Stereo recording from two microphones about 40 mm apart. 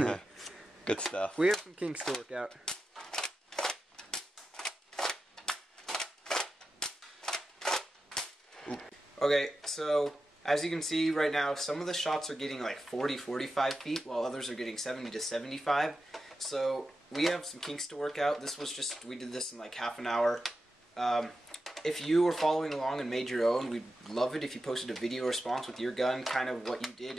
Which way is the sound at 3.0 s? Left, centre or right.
Centre.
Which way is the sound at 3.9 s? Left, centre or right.
Centre.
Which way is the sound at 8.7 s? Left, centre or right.
Centre.